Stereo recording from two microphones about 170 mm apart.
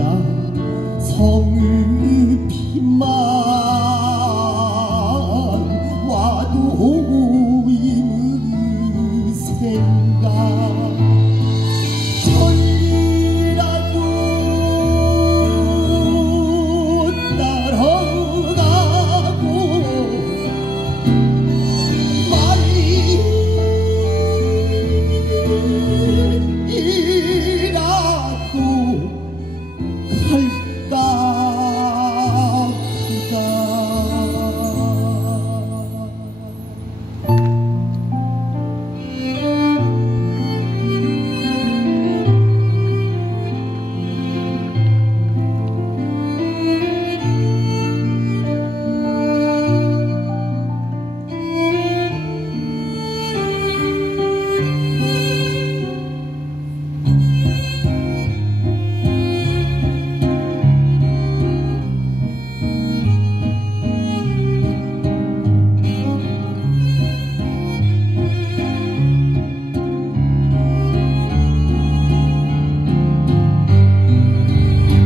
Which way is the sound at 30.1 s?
65° right (ahead or behind).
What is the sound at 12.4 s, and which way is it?
Music, 60° right (ahead or behind).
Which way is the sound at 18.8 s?
65° right (ahead or behind).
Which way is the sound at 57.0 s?
60° right (ahead or behind).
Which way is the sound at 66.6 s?
60° right (ahead or behind).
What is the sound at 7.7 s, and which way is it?
Music, 65° right (ahead or behind).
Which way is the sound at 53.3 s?
60° right (ahead or behind).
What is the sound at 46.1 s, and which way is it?
Music, 60° right (ahead or behind).